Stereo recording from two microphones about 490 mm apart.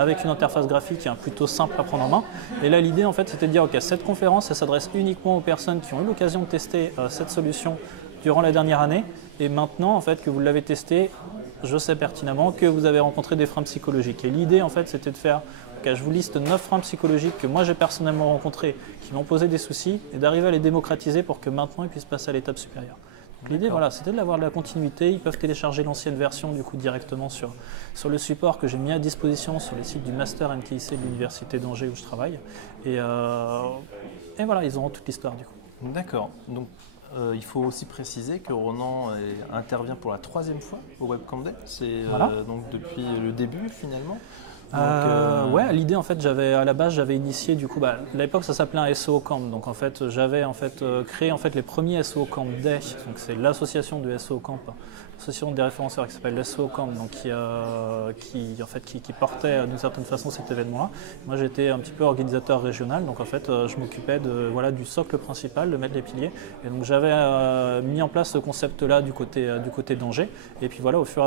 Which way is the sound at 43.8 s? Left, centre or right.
Left.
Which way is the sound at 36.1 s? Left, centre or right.
Left.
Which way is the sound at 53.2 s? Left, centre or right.
Right.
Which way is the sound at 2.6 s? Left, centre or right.
Right.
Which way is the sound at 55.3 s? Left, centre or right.
Right.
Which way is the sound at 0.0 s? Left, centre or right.
Right.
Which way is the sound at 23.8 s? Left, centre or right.
Right.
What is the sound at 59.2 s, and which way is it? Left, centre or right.
Speech, right.